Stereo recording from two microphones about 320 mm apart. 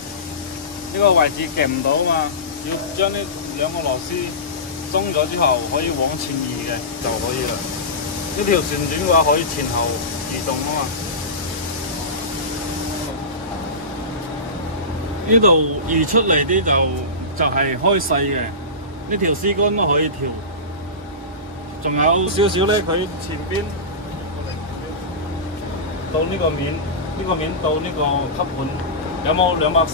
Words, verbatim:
呢個位置夾唔到嘛，要將呢兩個螺絲鬆咗之後，可以往前移嘅就可以啦。呢條旋轉嘅話可以前後移動啊嘛。呢度移出嚟啲就就係開細嘅，呢條絲桿都可以調。仲有少少咧，佢前邊到呢個面，呢、呢個面到呢個吸盤有冇兩百？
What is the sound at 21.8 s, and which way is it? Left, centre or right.
Speech, right.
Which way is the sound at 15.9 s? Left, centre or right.
Right.